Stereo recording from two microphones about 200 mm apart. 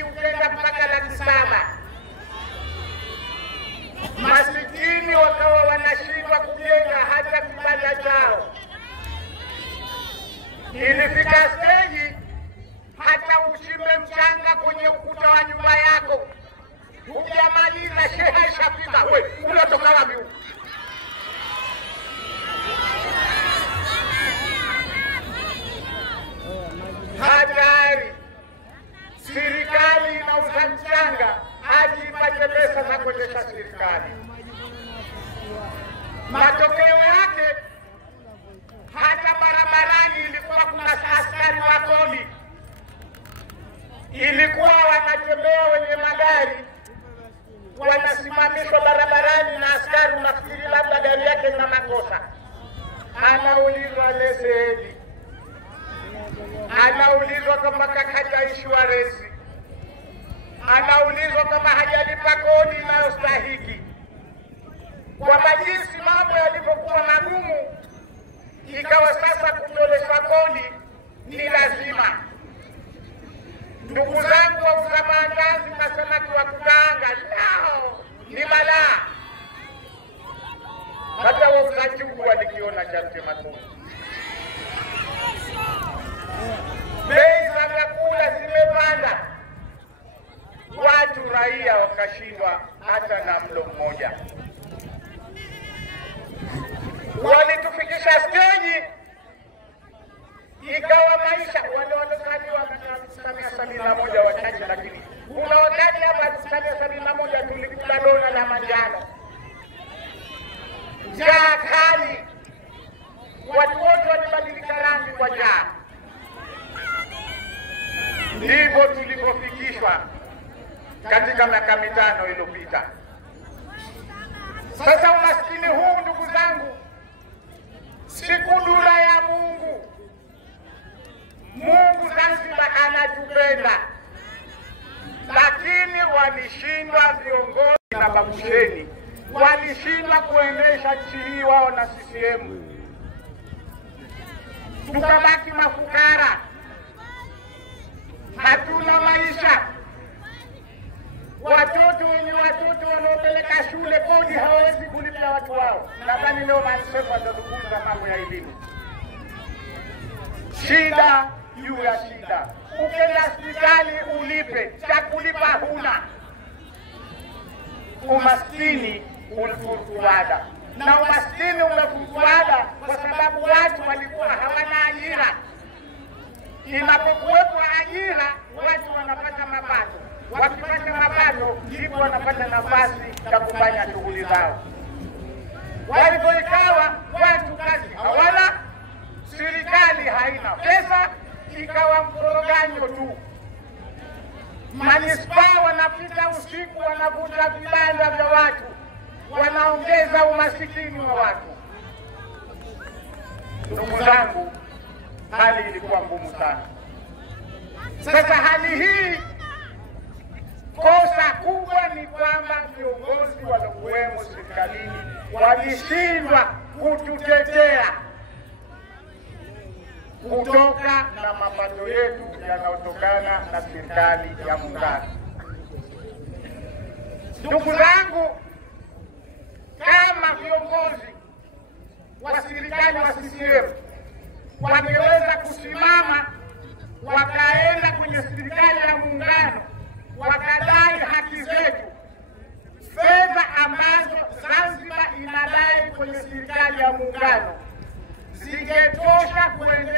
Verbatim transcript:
mpaka laki saba. Masikini wakawa wanashindwa kujenga hata vibanda vyao. Ilifika stage hata ushimbe mchanga kwenye ukuta wa nyumba yako, hujamaliza shehe shafika, wewe unatoka wapi? Hatari. Serikali inauza mchanga hadi ipate pesa za kuendesha serikali. Matokeo yake hata barabarani ilikuwa kuna askari wa kodi, ilikuwa wanatembea wenye magari wanasimamishwa barabarani na askari, unafikiri labda gari yake ina makosa. Anaulizwa leseni, anaulizwa kama kakaja insurance, anaulizwa kama hajalipa kodi inayostahiki. Kwa jinsi mambo yalipokuwa magumu, ikawa sasa kutoleshwa kodi ni lazima. Ndugu zangu wa uzamandazi na samaki wa kukaanga, lao ni balaa. Hata wauzachugu walikiona chake makuni. Bei za vyakula zimepanda, watu raia wakashindwa hata na mlo mmoja. Walitufikisha stage ikawa maisha wale watazaliwa wa sabini na moja wachache, lakini kuna wakati hapa sabini na moja tulikula dona la manjano. Njaa kali, watu wote walibadilika rangi kwa njaa. Ndivyo tulipofikishwa katika miaka mitano iliyopita. Sasa umaskini huu, ndugu zangu, si kudura ya Mungu. Mungu Zanzibar anatupenda, lakini walishindwa viongozi na babusheni, walishindwa kuendesha nchi hii wao na C C M. Tukabaki mafukara, hatuna maisha. Watoto wenye watoto wanaopeleka shule kodi hawezi kulipia watu wao. Nadhani leo manisema atazungumza mambo ya elimu. Shida juu ya shida. Ukenda hospitali ulipe, cha kulipa huna. Umaskini ulifurukuada. Na umaskini umefurukuada kwa sababu watu walikuwa hawana ajira. Inapokuwepo ajira, watu wanapata mapato. Wakipata mapato, ndipo wanapata nafasi ya kufanya shughuli zao. Walipoikawa watu kazi hawana, serikali haina pesa, ikawa mkoroganyo tu. Manispaa wanapita usiku, wanavuta vibanda vya watu, wanaongeza umasikini wa watu. Ndugu zangu, hali ilikuwa ngumu sana. Sasa hali hii, kosa kubwa ni kwamba viongozi waliokuwemo serikalini walishindwa kututetea kutoka na mapato yetu yanayotokana na serikali ya muungano. Ndugu zangu, kama viongozi wa serikali wa C C M wangeweza kusimama wakaenda kwenye serikali ya muungano wakadai haki zetu, fedha ambazo Zanzibar inadai kwenye serikali ya muungano zingetosha kuendesha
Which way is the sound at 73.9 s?
55° right (ahead or behind).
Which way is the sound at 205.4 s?
50° right (ahead or behind).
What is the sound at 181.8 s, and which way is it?
A man's voice, 55° right (ahead or behind).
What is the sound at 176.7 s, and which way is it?
A man's voice, 50° right (ahead or behind).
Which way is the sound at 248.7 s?
55° right (ahead or behind).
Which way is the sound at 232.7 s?
50° right (ahead or behind).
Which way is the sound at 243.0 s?
50° right (ahead or behind).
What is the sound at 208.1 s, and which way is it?
A man's voice, 50° right (ahead or behind).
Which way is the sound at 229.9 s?
50° right (ahead or behind).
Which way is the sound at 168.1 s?
50° right (ahead or behind).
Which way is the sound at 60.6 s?
55° right (ahead or behind).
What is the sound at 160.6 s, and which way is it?
A man's voice, 50° right (ahead or behind).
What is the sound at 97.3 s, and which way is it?
A man's voice, 55° right (ahead or behind).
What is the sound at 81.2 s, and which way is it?
A man's voice, 55° right (ahead or behind).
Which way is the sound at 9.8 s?
25° right (ahead or behind).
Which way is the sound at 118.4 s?
55° right (ahead or behind).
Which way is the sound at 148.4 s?
50° right (ahead or behind).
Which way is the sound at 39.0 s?
55° right (ahead or behind).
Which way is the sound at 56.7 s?
55° right (ahead or behind).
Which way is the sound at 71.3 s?
55° right (ahead or behind).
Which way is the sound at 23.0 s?
50° right (ahead or behind).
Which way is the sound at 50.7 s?
55° right (ahead or behind).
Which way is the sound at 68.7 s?
55° right (ahead or behind).